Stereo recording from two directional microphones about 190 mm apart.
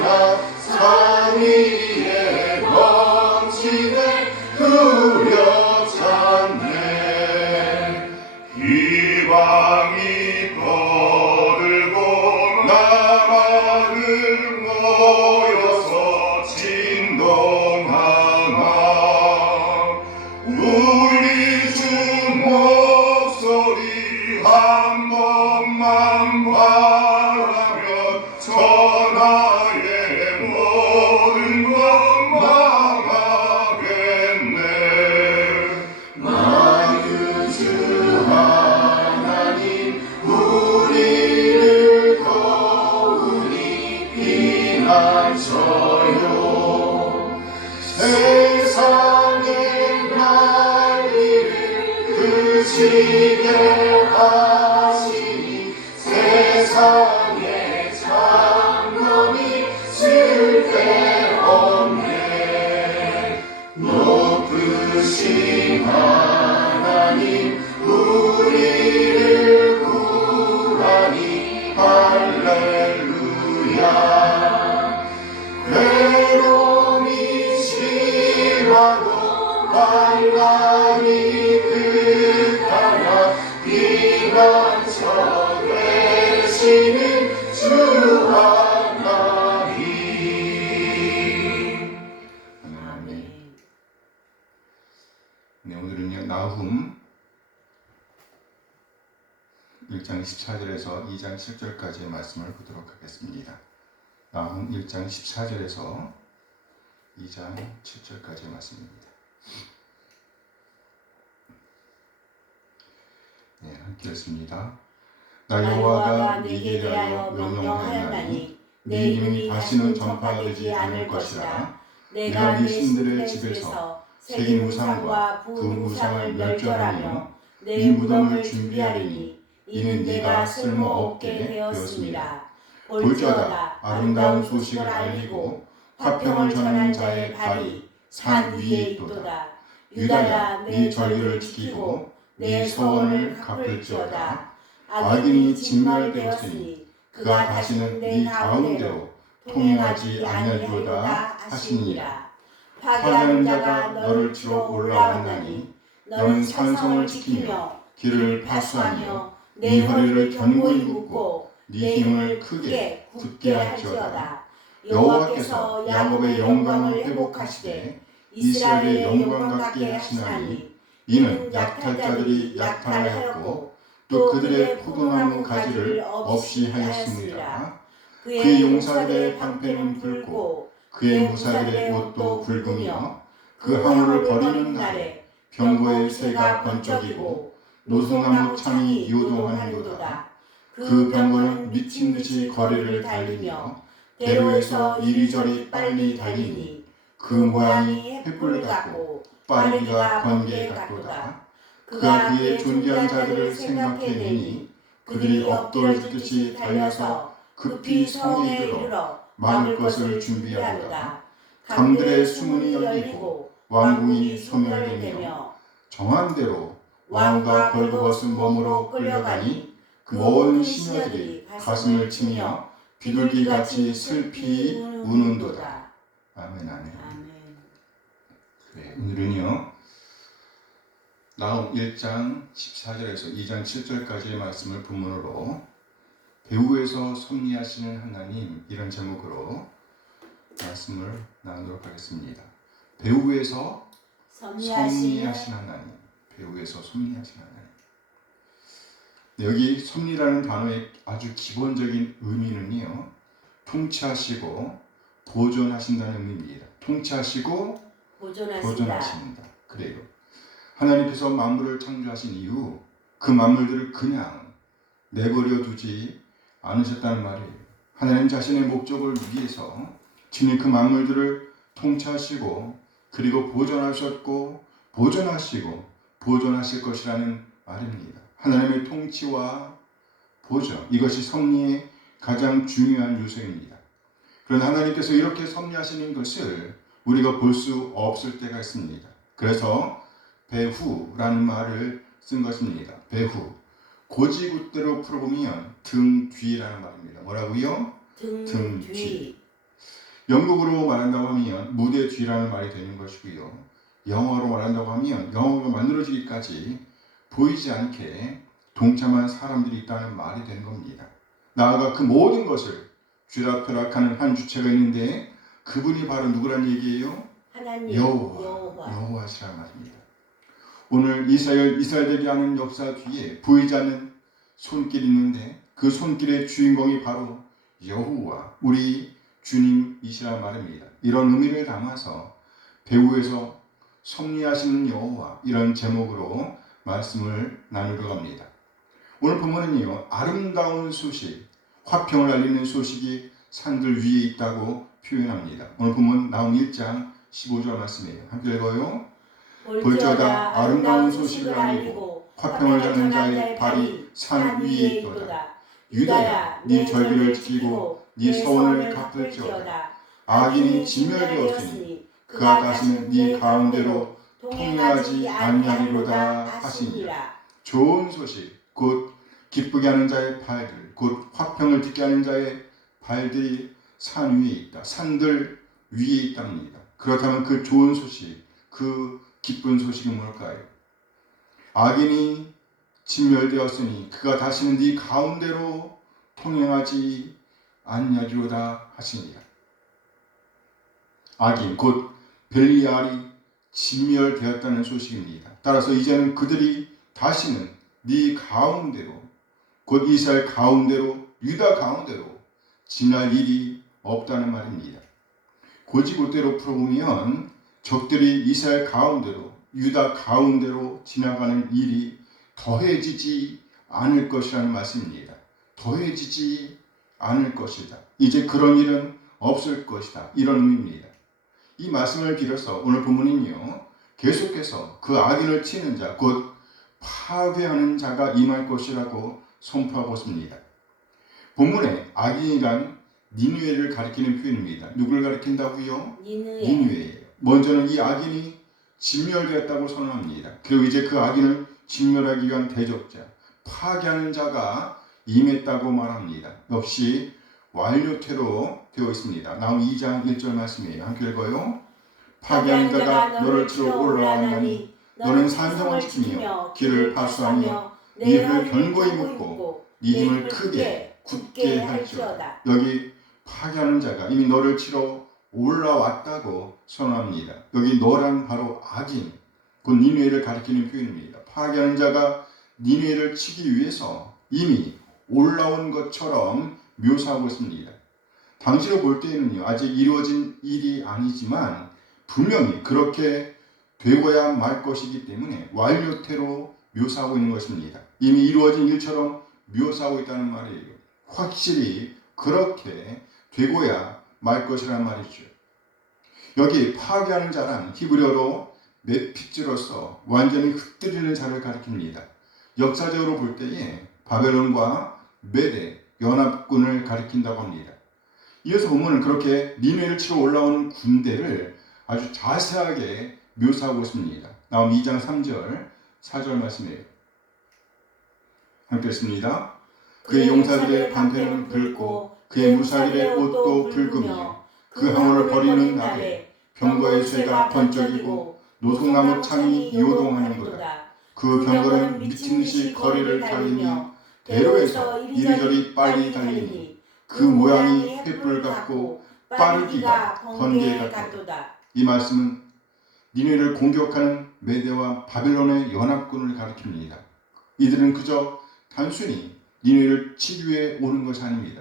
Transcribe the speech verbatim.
산 위에 넘치네 두려 찾네 이방이 거들고 나라들 모여서 진동하나 우리 주 목소리 한 번만 바라면 천하의 모든 것 망하겠네 만유주 하나님 우리를 도우니 피난처요 세상의 난리를 그치게 하시니 세상의 장엄이 쓸데 없네 높으신 하나님 우리를 구하니 할렐루야 괴로움이 심하고 환난이 극하나 피난처 되시는 주 하나님 아멘. 네, 오늘은요 나훔 일 장 십사 절에서 이 장 칠 절까지의 말씀을 보도록 하겠습니다. 나훔 일 장 십사 절에서 이 장 칠 절까지의 말씀입니다. 네, 함께 읽습니다. 나 여호와가 네게 대하여 명령하였나니 내 이름이 다시는 전파되지 않을 것이라. 내가 네 신들의 집에서 새긴 우상과 부은 우상을 멸절하며 내 무덤을 준비하리니 이는 네가 쓸모없게 되었습니다. 볼지어다 아름다운 소식을 알리고 화평을 전하는 자의 발이 산 위에 있도다. 유다야 내 절기를 지키고 내 소원을 갚을지어다. 악인이 진멸되었으니 그가 다시는 네 가운데로 통행하지 아니할지어다 하시니라. 파괴하는 자가 너를 치러 올라왔나니 너는 산성을 지키며 길을 파수하며 네 허리를 견고히 묶고 네 힘을 크게 굳게 할지어다. 여호와께서 야곱의 영광을 회복하시되 이스라엘의 영광 같게 하시나니 이는 약탈 자들이 약탈하였고 또 그들의 포도나무 가지를 없이 하였습니다. 그의 용사들의 방패는 붉고 그의 무사들의 옷도 붉으며 그 화물을 버리는 날에 병거의 새가 번쩍이고 노소나무 창이 요동하는도다. 그 병거는 미친 듯이 거리를 달리며 대로에서 이리저리 빨리 달리니 그 모양이 횃불 같고 빠르기가 번개 같도다. 그가 그의 존귀한 자들을 생각해내니 그들이 업돌듯이 달려서 급히 성에 이르러 막을 것을 준비하도다. 강들의 수문이 열리고 왕궁이 소멸되며 정한 대로 왕과 벌거벗은 몸으로 끌려가니 그 모든 시녀들이 가슴을 치며 비둘기같이 슬피 우는도다. 아멘. 아멘. 네, 오늘은요 나훔 일 장 십사 절에서 이 장 칠 절까지의 말씀을 본문으로 배후에서 섭리하시는 하나님 이런 제목으로 말씀을 나누도록 하겠습니다. 배후에서 섭리하신 하나님, 배후에서 섭리하신 하나님. 네, 여기 섭리라는 단어의 아주 기본적인 의미는요 통치하시고 보존하신다는 의미입니다. 통치하시고 보존하신다. 보존하신다. 그래요. 하나님께서 만물을 창조하신 이후 그 만물들을 그냥 내버려 두지 않으셨다는 말이에요. 하나님 자신의 목적을 위해서 친히 그 만물들을 통치하시고 그리고 보존하셨고 보존하시고 보존하실 것이라는 말입니다. 하나님의 통치와 보죠. 이것이 섭리의 가장 중요한 요소입니다. 그러나 하나님께서 이렇게 섭리하시는 것을 우리가 볼 수 없을 때가 있습니다. 그래서 배후라는 말을 쓴 것입니다. 배후. 고지굿대로 풀어보면 등 뒤라는 말입니다. 뭐라고요? 등, 등 뒤. 뒤. 영국으로 말한다고 하면 무대 뒤라는 말이 되는 것이고요. 영어로 말한다고 하면 영어가 만들어지기까지 보이지 않게 동참한 사람들이 있다는 말이 되는 겁니다. 나아가 그 모든 것을 쥐락펴락하는 한 주체가 있는데 그분이 바로 누구란 얘기예요? 하나님 여호와, 여호와시란 말입니다. 오늘 이스라엘, 이스라엘에게 하는 역사 뒤에 보이지 않는 손길이 있는데 그 손길의 주인공이 바로 여호와, 우리 주님이시란 말입니다. 이런 의미를 담아서 배후에서 섭리하시는 여호와, 이런 제목으로 말씀을 나누려고 합니다. 오늘 본문은요, 아름다운 소식, 화평을 알리는 소식이 산들 위에 있다고 표현합니다. 오늘 본문 나홈 일 장 십오 절 말씀이에요. 함께 읽어요. 볼지어다 아름다운 소식을 알리고 화평을 전하는 자의 발이 산 위에 있도다. 유다야, 네 절기를 지키고 네 서원을 갚을지어다. 악인이 진멸되었으니 그가 다시는 네 가운데로 통행하지 아니하리로다 하시니라. 좋은 소식, 곧 기쁘게 하는 자의 발들, 곧 화평을 듣게 하는 자의 발들이 산 위에 있다. 산들 위에 있답니다. 그렇다면 그 좋은 소식, 그 기쁜 소식은 뭘까요? 악인이 진멸되었으니 그가 다시는 네 가운데로 통행하지 아니하리로다 하시니라. 악인, 곧 벨리알이 진멸되었다는 소식입니다. 따라서 이제는 그들이 다시는 네 가운데로, 곧 이스라엘 가운데로, 유다 가운데로 지날 일이 없다는 말입니다. 고지고대로 풀어보면 적들이 이스라엘 가운데로, 유다 가운데로 지나가는 일이 더해지지 않을 것이라는 말씀입니다. 더해지지 않을 것이다. 이제 그런 일은 없을 것이다. 이런 의미입니다. 이 말씀을 빌어서 오늘 본문은요, 계속해서 그 악인을 치는 자, 곧 파괴하는 자가 임할 것이라고 선포하고 있습니다. 본문에 악인이란 니느웨를 가리키는 표현입니다. 누구를 가리킨다고요? 니느웨. 니느웨예요. 먼저는 이 악인이 진멸되었다고 선언합니다. 그리고 이제 그 악인을 진멸하기 위한 대적자, 파괴하는 자가 임했다고 말합니다. 역시 완료태로 되어 있습니다. 나홈 이 장 일 절 말씀이에요. 함께 읽어요. 파괴하는 자가 너를 치러 올라왔나니 너는 산성을 치며 길을 파수하며 네 혀를 견고히 묶고 네 힘을 크게 굳게 할지어다. 여기 파괴하는 자가 이미 너를 치러 올라왔다고 선언합니다. 여기 너란 바로 악인, 곧 니느웨를 가리키는 표현입니다. 파괴하는 자가 니느웨를 치기 위해서 이미 올라온 것처럼 묘사하고 있습니다. 당시로 볼 때에는요, 아직 이루어진 일이 아니지만 분명히 그렇게 되고야 말 것이기 때문에 완료태로 묘사하고 있는 것입니다. 이미 이루어진 일처럼 묘사하고 있다는 말이에요. 확실히 그렇게 되고야 말 것이란 말이죠. 여기 파괴하는 자란 히브리어로 메피츠로서 완전히 흩뜨리는 자를 가리킵니다. 역사적으로 볼 때에 바벨론과 메대 연합군을 가리킨다고 합니다. 이어서 보면 그렇게 니느웨를 치러 올라오는 군대를 아주 자세하게 묘사하고 있습니다. 나홈 이 장 삼 절 사 절 말씀이에요. 함께 읽습니다. 그의 용사들의 방패는 붉고 그의 무사들의 옷도 붉으며 그 항우를 버리는 날에 병거의 쇠가 번쩍이고 노송나무 창이 요동하는도다. 그 병거는 미친 듯이 거리를 달리며 대로에서 이리저리 빨리 달리니 그 모양이 횃불 같고 빠르기가 번개 같도다. 이 말씀은 니느웨를 공격하는 메대와 바벨론의 연합군을 가리킵니다. 이들은 그저 단순히 니느웨를 치기 위해 오는 것이 아닙니다.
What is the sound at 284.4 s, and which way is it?
A man's voice, 45° left (ahead or behind).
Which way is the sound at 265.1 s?
50° left (ahead or behind).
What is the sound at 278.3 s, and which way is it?
Speech, 45° left (ahead or behind).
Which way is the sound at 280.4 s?
50° left (ahead or behind).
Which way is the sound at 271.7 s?
50° left (ahead or behind).